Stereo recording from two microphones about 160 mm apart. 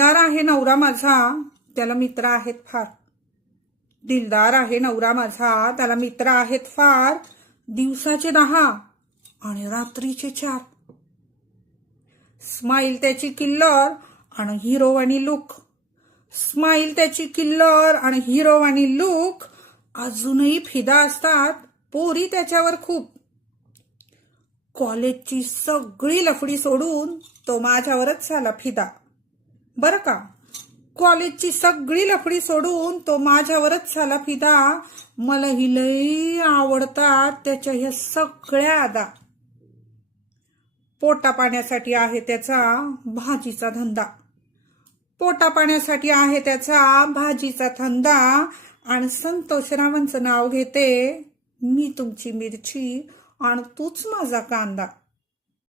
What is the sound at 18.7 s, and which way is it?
Speech, 10° left (ahead or behind).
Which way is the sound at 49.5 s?
15° left (ahead or behind).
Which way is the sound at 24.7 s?
10° left (ahead or behind).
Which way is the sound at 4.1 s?
15° left (ahead or behind).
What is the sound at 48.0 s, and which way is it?
Speech, 55° left (ahead or behind).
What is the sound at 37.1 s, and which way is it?
Speech, 15° left (ahead or behind).